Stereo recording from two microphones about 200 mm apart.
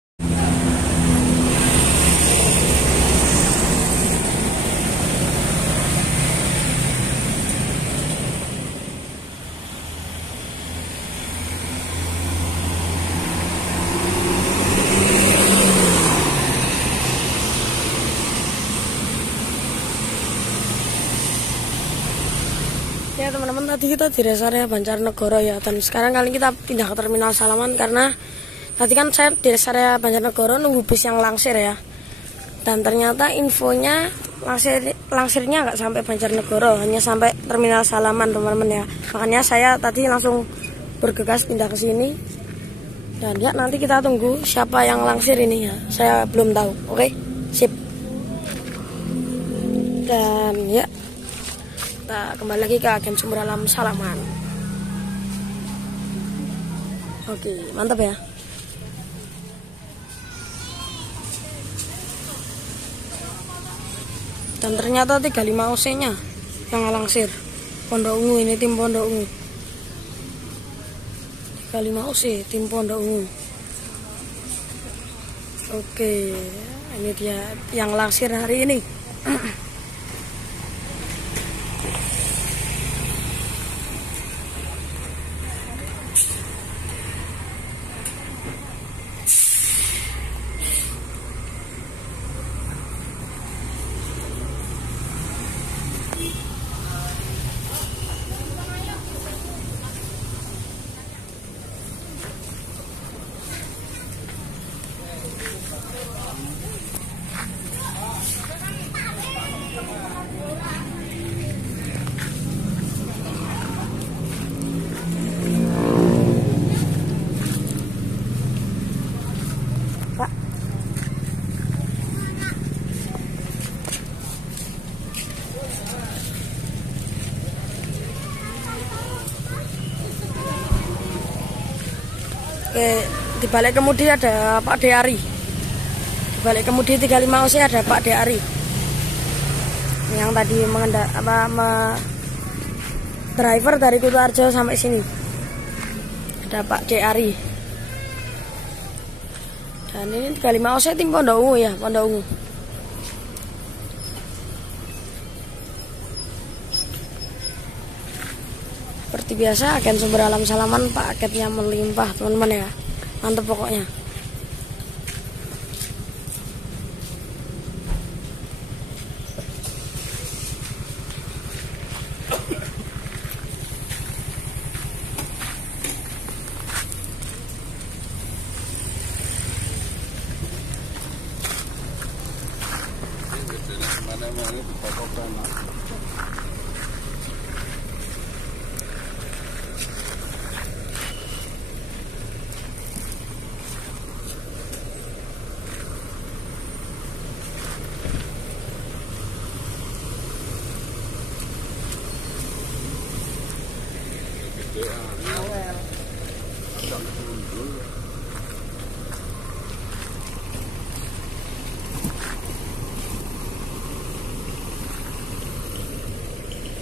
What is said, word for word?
Ya teman-teman, tadi kita di rest area Banjarnegara ya, dan sekarang kali kita pindah ke terminal Salaman karena tadi kan saya di rest area Banjarnegara nunggu bis yang langsir ya, dan ternyata infonya langsir langsirnya nggak sampai Banjarnegara, hanya sampai terminal Salaman teman-teman ya. Makanya saya tadi langsung bergegas pindah ke sini, dan ya nanti kita tunggu siapa yang langsir ini ya, saya belum tahu. Oke, sip. Dan ya, kita kembali lagi ke agen sumber alam Salaman. Oke, mantap ya. Dan ternyata tiga puluh lima O C-nya yang langsir. Pondok Ungu, ini tim Pondok Ungu. tiga puluh lima O C tim Pondok Ungu. Oke, ini dia yang langsir hari ini. Oke, di balik kemudi ada Pak Deari. Di balik kemudi tiga puluh lima O C ada Pak Deari. Yang tadi mengendak apa me, driver dari Kutoarjo sampai sini. Ada Pak Deari. Dan ini tiga puluh lima O C tim Pondok Ungu ya, Pondok Ungu. Seperti biasa, agen sumber alam Salaman paketnya melimpah teman-teman ya, mantep pokoknya.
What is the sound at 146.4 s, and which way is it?
Speech, centre (ahead or behind).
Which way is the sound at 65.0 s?
Centre (ahead or behind).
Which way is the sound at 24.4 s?
15° left (ahead or behind).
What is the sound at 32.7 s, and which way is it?
A woman's voice, 20° left (ahead or behind).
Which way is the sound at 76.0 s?
Centre (ahead or behind).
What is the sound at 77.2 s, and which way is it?
Speech, 5° left (ahead or behind).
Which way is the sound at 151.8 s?
Centre (ahead or behind).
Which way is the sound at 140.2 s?
5° left (ahead or behind).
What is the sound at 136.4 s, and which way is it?
Speech, 5° left (ahead or behind).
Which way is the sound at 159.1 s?
5° left (ahead or behind).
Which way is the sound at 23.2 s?
Centre (ahead or behind).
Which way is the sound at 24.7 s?
5° left (ahead or behind).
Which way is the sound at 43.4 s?
15° left (ahead or behind).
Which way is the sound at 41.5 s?
15° left (ahead or behind).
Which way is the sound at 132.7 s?
Centre (ahead or behind).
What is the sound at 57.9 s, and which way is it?
Speech, 35° right (ahead or behind).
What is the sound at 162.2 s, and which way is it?
Speech, 5° left (ahead or behind).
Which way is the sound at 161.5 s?
15° left (ahead or behind).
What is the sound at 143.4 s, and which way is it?
Speech, 15° left (ahead or behind).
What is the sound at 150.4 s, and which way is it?
Speech, 5° right (ahead or behind).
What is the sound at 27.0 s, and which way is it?
A woman's voice, 15° left (ahead or behind).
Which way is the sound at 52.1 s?
5° left (ahead or behind).